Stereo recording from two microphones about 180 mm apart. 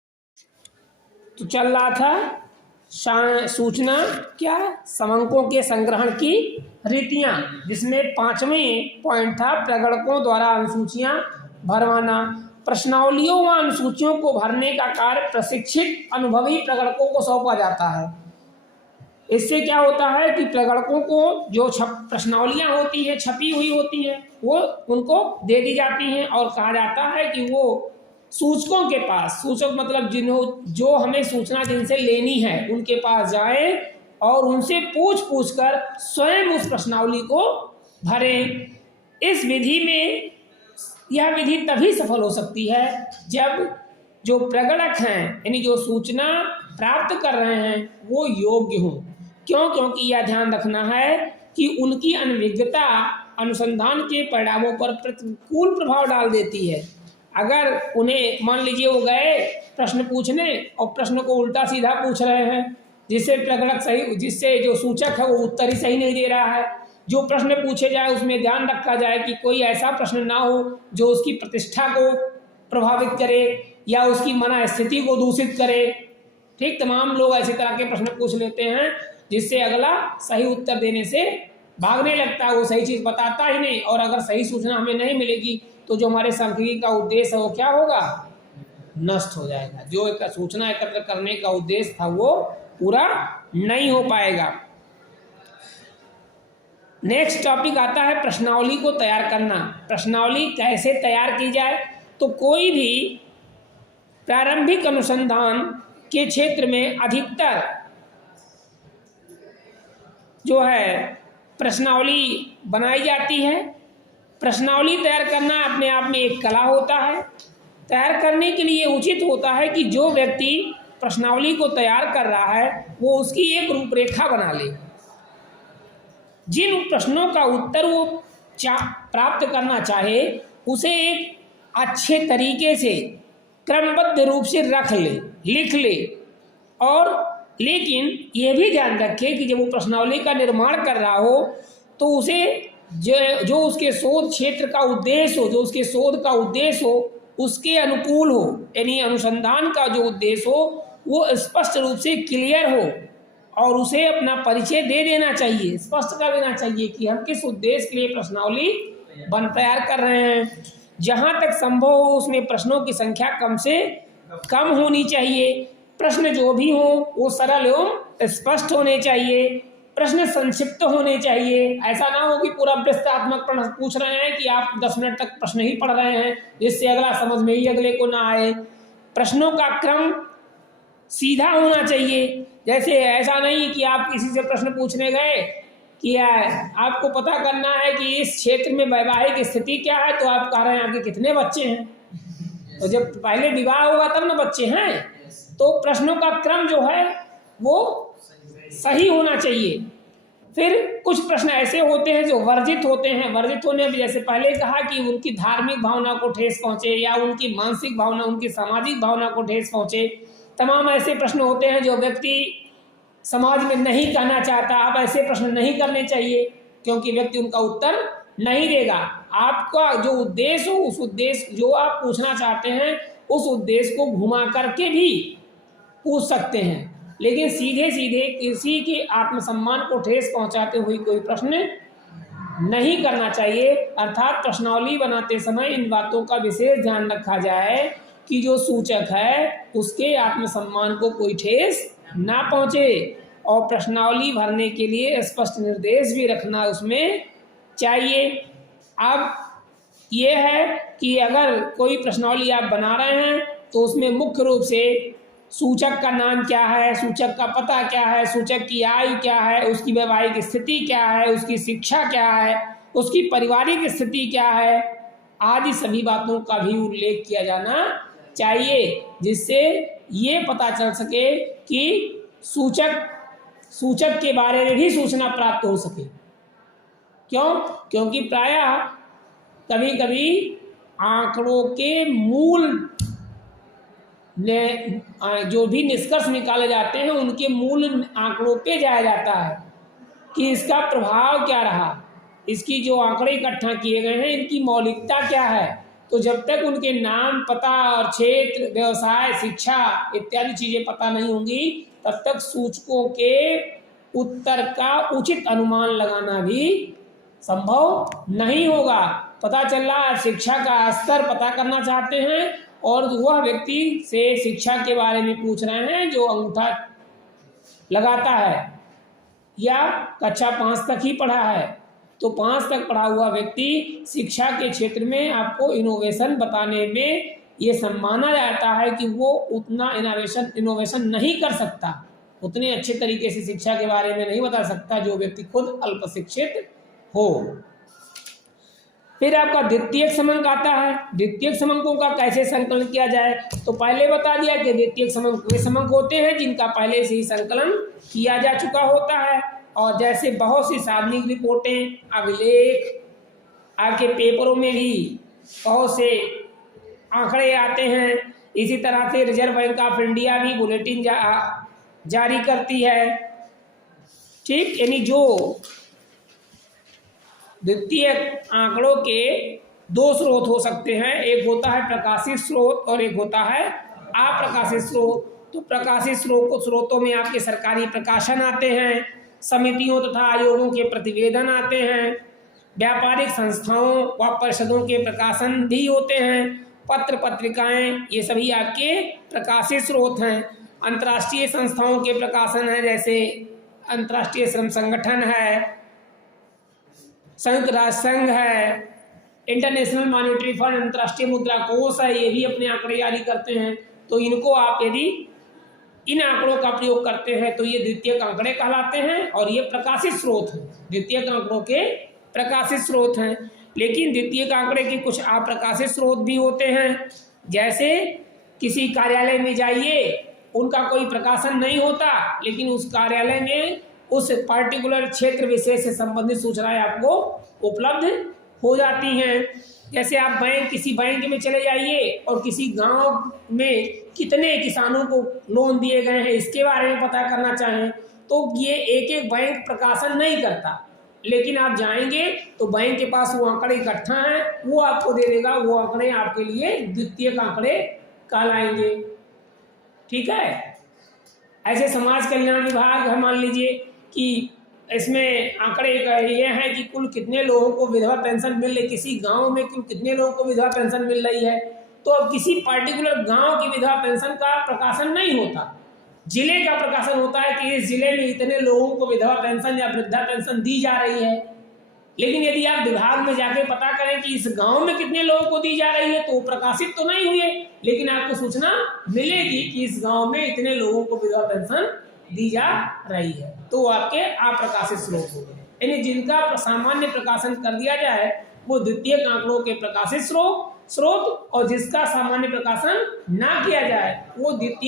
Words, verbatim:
तो चल रहा था सूचना क्या, समंकों के संग्रहण की रीतियां, जिसमें पांचवें पॉइंट था प्रगणकों द्वारा अनुसूचियां भरवाना। प्रश्नावलियों व अनुसूचियों को भरने का कार्य प्रशिक्षित अनुभवी प्रगणकों को सौंपा जाता है। इससे क्या होता है कि प्रगणकों को जो छप प्रश्नावलियां होती हैं, छपी हुई होती हैं, वो उनको दे दी जाती हैं और कहा जाता है कि वो सूचकों के पास, सूचक मतलब जिन्हों जो हमें सूचना जिनसे लेनी है उनके पास जाएं और उनसे पूछ पूछ कर स्वयं उस प्रश्नावली को भरें। इस विधि में यह विधि तभी सफल हो सकती है जब जो प्रगणक हैं, यानी जो सूचना प्राप्त कर रहे हैं, वो योग्य हों। क्यों? क्योंकि यह ध्यान रखना है कि उनकी अनभिज्ञता अनुसंधान के परिणामों पर प्रतिकूल प्रभाव डाल देती है। अगर उन्हें मान लीजिए वो गए प्रश्न पूछने और प्रश्न को उल्टा सीधा पूछ रहे हैं, जिससे प्रगणक सही जिससे जो सूचक है वो उत्तर ही सही नहीं दे रहा है। जो प्रश्न पूछे जाए उसमें ध्यान रखा जाए कि कोई ऐसा प्रश्न ना हो जो उसकी प्रतिष्ठा को प्रभावित करे या उसकी मना स्थिति को दूषित करे। ठीक, तमाम लोग ऐसे तरह के प्रश्न पूछ लेते हैं जिससे अगला सही उत्तर देने से भागने लगता है, वो सही चीज़ बताता ही नहीं। और अगर सही सूचना हमें नहीं मिलेगी तो जो हमारे सांख्यिकी का उद्देश्य है वो क्या होगा, नष्ट हो जाएगा। जो एक सूचना एकत्र करने का उद्देश्य था वो पूरा नहीं हो पाएगा। नेक्स्ट टॉपिक आता है प्रश्नावली को तैयार करना। प्रश्नावली कैसे तैयार की जाए? तो कोई भी प्रारंभिक अनुसंधान के क्षेत्र में अधिकतर जो है प्रश्नावली बनाई जाती है। प्रश्नावली तैयार करना अपने आप में एक कला होता है। तैयार करने के लिए उचित होता है कि जो व्यक्ति प्रश्नावली को तैयार कर रहा है वो उसकी एक रूपरेखा बना ले। जिन प्रश्नों का उत्तर वो प्राप्त करना चाहे उसे एक अच्छे तरीके से क्रमबद्ध रूप से रख ले, लिख ले। और लेकिन ये भी ध्यान रखे कि जब वो प्रश्नावली का निर्माण कर रहा हो तो उसे जो जो उसके शोध क्षेत्र का उद्देश्य हो, जो उसके शोध का उद्देश्य हो, उसके अनुकूल हो। यानी अनुसंधान का जो उद्देश्य हो वो स्पष्ट रूप से क्लियर हो और उसे अपना परिचय दे देना चाहिए, स्पष्ट कर देना चाहिए कि हम किस उद्देश्य के लिए प्रश्नावली बन तैयार कर रहे हैं। जहाँ तक संभव हो उसमें प्रश्नों की संख्या कम से कम होनी चाहिए। प्रश्न जो भी हो वो सरल एवं स्पष्ट होने चाहिए। प्रश्न संक्षिप्त होने चाहिए। ऐसा ना हो कि पूरा विस्तारात्मक प्रश्न पूछ रहे हैं कि आप दस मिनट तक प्रश्न ही पढ़ रहे हैं, जिससे अगला समझ में ही अगले को ना आए। प्रश्नों का क्रम सीधा होना चाहिए। जैसे ऐसा नहीं कि आप किसी से प्रश्न पूछने गए कि आपको पता करना है कि इस क्षेत्र में वैवाहिक स्थिति क्या है, तो आप कह रहे हैं आपके कितने बच्चे हैं। तो जब पहले विवाह होगा तब ना बच्चे हैं। तो प्रश्नों का क्रम जो है वो सही होना चाहिए। फिर कुछ प्रश्न ऐसे होते हैं जो वर्जित होते हैं। वर्जित होने में जैसे पहले कहा कि उनकी धार्मिक भावना को ठेस पहुँचे या उनकी मानसिक भावना, उनकी सामाजिक भावना को ठेस पहुँचे। तमाम ऐसे प्रश्न होते हैं जो व्यक्ति समाज में नहीं कहना चाहता। आप ऐसे प्रश्न नहीं करने चाहिए क्योंकि व्यक्ति उनका उत्तर नहीं देगा। आपका जो उद्देश्य हो, उस उद्देश्य जो आप पूछना चाहते हैं उस उद्देश्य को घुमा करके भी पूछ सकते हैं, लेकिन सीधे सीधे किसी के आत्मसम्मान को ठेस पहुंचाते हुए कोई प्रश्न नहीं करना चाहिए। अर्थात प्रश्नावली बनाते समय इन बातों का विशेष ध्यान रखा जाए कि जो सूचक है उसके आत्मसम्मान को कोई ठेस ना पहुंचे। और प्रश्नावली भरने के लिए स्पष्ट निर्देश भी रखना उसमें चाहिए। अब ये है कि अगर कोई प्रश्नावली आप बना रहे हैं तो उसमें मुख्य रूप से सूचक का नाम क्या है, सूचक का पता क्या है, सूचक की आयु क्या है, उसकी वैवाहिक स्थिति क्या है, उसकी शिक्षा क्या है, उसकी पारिवारिक स्थिति क्या है, आदि सभी बातों का भी उल्लेख किया जाना चाहिए, जिससे ये पता चल सके कि सूचक सूचक के बारे में भी सूचना प्राप्त हो सके। क्यों? क्योंकि प्रायः कभी कभी आंकड़ों के मूल ने जो भी निष्कर्ष निकाले जाते हैं उनके मूल आंकड़ों पे जाया जाता है कि इसका प्रभाव क्या रहा, इसकी जो आंकड़े इकट्ठा किए गए हैं इनकी मौलिकता क्या है। तो जब तक उनके नाम, पता और क्षेत्र, व्यवसाय, शिक्षा इत्यादि चीज़ें पता नहीं होंगी तब तक सूचकों के उत्तर का उचित अनुमान लगाना भी संभव नहीं होगा। पता चल रहा है शिक्षा का स्तर पता करना चाहते हैं और वह व्यक्ति से शिक्षा के बारे में पूछ रहे हैं जो अंगूठा लगाता है या कक्षा पाँच तक ही पढ़ा है, तो पाँच तक पढ़ा हुआ व्यक्ति शिक्षा के क्षेत्र में आपको इनोवेशन बताने में ये सम्माना जाता है कि वो उतना इनोवेशन इनोवेशन नहीं कर सकता, उतने अच्छे तरीके से शिक्षा के बारे में नहीं बता सकता जो व्यक्ति खुद अल्प शिक्षित हो। फिर आपका द्वितीयक समंक आता है। द्वितीयक समंकों का कैसे संकलन किया जाए, तो पहले बता दिया कि द्वितीयक समंक वे समंक होते हैं जिनका पहले से ही संकलन किया जा चुका होता है, और जैसे बहुत सी सार्वजनिक रिपोर्टें, अभिलेख, आपके पेपरों में भी बहुत से आंकड़े आते हैं। इसी तरह से रिजर्व बैंक ऑफ इंडिया भी बुलेटिन जा, जारी करती है। ठीक, यानी जो द्वितीय आंकड़ों के दो स्रोत हो सकते हैं, एक होता है प्रकाशित स्रोत और एक होता है अप्रकाशित स्रोत। तो प्रकाशित स्रोत को स्रोतों में आपके सरकारी प्रकाशन आते हैं, समितियों तथा आयोगों के प्रतिवेदन आते हैं, व्यापारिक संस्थाओं व परिषदों के प्रकाशन भी होते हैं, पत्र पत्रिकाएं, ये सभी आपके प्रकाशित स्रोत हैं। अंतर्राष्ट्रीय संस्थाओं के प्रकाशन है, जैसे अंतर्राष्ट्रीय श्रम संगठन है, संयुक्त राष्ट्र संघ है, इंटरनेशनल मॉनेटरी फंड, अंतर्राष्ट्रीय मुद्रा कोष है, ये भी अपने आंकड़े जारी करते हैं। तो इनको आप यदि इन आंकड़ों का प्रयोग करते हैं तो ये द्वितीयक आंकड़े कहलाते हैं और ये प्रकाशित स्रोत हैं, द्वितीयक आंकड़ों के प्रकाशित स्रोत हैं। लेकिन द्वितीयक आंकड़े के कुछ अप्रकाशित स्रोत भी होते हैं, जैसे किसी कार्यालय में जाइए, उनका कोई प्रकाशन नहीं होता लेकिन उस कार्यालय में उस पर्टिकुलर क्षेत्र विशेष से संबंधित सूचनाएं आपको उपलब्ध हो जाती हैं। जैसे आप बैंक किसी बैंक में चले जाइए और किसी गांव में कितने किसानों को लोन दिए गए हैं इसके बारे में पता करना चाहें तो ये एक एक बैंक प्रकाशन नहीं करता, लेकिन आप जाएंगे तो बैंक के पास वो आंकड़े इकट्ठा हैं, वो आपको दे देगा। वो आंकड़े आपके लिए द्वितीयक आंकड़े कहलाएंगे। ठीक है, ऐसे समाज कल्याण विभाग है, मान लीजिए कि इसमें आंकड़े ये हैं कि कुल कितने लोगों को विधवा पेंशन मिल रही, किसी गांव में कुल कितने लोगों को विधवा पेंशन मिल रही है। तो अब किसी पर्टिकुलर गांव की विधवा पेंशन का प्रकाशन नहीं होता, जिले का प्रकाशन होता है कि इस जिले में इतने लोगों को विधवा पेंशन या वृद्धा पेंशन दी जा रही है। लेकिन यदि आप विभाग में जाके पता करें कि इस गांव में कितने लोगों को दी जा रही है तो प्रकाशित तो नहीं हुई है, लेकिन आपको सूचना मिलेगी कि इस गांव में इतने लोगों को विधवा पेंशन दी जा रही है। तो आपके अप्रकाशित स्रोत हो गए, यानी जिनका सामान्य प्रकाशन कर दिया जाए वो द्वितीयक आंकड़ों के प्रकाशित स्रोत स्रोत और जिसका सामान्य प्रकाशन ना किया जाए वो द्वितीय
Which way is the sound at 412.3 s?
45° left (ahead or behind).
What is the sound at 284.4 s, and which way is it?
A woman's voice, 35° left (ahead or behind).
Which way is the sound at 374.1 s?
45° left (ahead or behind).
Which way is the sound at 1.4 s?
30° left (ahead or behind).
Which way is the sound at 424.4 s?
45° left (ahead or behind).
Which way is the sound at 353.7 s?
45° left (ahead or behind).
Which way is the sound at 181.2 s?
40° left (ahead or behind).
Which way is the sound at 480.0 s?
40° left (ahead or behind).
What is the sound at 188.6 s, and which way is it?
Speech, 35° left (ahead or behind).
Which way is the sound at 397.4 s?
45° left (ahead or behind).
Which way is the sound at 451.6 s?
40° left (ahead or behind).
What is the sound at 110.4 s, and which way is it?
A woman's voice, 40° left (ahead or behind).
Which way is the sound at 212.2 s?
35° left (ahead or behind).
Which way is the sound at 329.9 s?
35° left (ahead or behind).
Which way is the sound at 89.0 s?
35° left (ahead or behind).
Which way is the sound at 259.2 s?
40° left (ahead or behind).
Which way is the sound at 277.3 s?
35° left (ahead or behind).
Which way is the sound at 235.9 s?
35° left (ahead or behind).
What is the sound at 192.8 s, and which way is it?
Speech, 35° left (ahead or behind).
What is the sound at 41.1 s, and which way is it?
A woman's voice, 40° left (ahead or behind).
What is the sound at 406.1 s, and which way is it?
A woman's voice, 45° left (ahead or behind).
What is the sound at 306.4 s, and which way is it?
A woman's voice, 35° left (ahead or behind).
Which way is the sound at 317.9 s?
35° left (ahead or behind).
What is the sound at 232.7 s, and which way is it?
A woman's voice, 35° left (ahead or behind).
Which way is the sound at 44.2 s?
40° left (ahead or behind).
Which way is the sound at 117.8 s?
40° left (ahead or behind).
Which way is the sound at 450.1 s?
40° left (ahead or behind).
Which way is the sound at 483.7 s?
40° left (ahead or behind).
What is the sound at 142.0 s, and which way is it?
A man's voice, 40° left (ahead or behind).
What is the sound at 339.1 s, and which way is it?
A woman's voice, 40° left (ahead or behind).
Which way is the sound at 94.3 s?
40° left (ahead or behind).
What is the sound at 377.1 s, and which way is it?
Speech, 45° left (ahead or behind).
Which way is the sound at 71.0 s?
35° left (ahead or behind).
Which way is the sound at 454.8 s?
40° left (ahead or behind).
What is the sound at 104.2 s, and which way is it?
A woman's voice, 40° left (ahead or behind).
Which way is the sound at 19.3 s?
30° left (ahead or behind).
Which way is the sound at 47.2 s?
40° left (ahead or behind).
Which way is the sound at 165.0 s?
40° left (ahead or behind).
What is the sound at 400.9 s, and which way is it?
A woman's voice, 40° left (ahead or behind).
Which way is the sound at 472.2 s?
40° left (ahead or behind).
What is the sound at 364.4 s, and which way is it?
Speech, 40° left (ahead or behind).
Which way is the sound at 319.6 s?
35° left (ahead or behind).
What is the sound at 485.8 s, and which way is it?
A woman's voice, 40° left (ahead or behind).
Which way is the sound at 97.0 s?
40° left (ahead or behind).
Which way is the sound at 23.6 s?
40° left (ahead or behind).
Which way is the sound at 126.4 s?
40° left (ahead or behind).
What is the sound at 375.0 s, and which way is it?
A woman's voice, 45° left (ahead or behind).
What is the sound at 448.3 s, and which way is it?
Speech, 45° left (ahead or behind).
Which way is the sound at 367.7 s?
45° left (ahead or behind).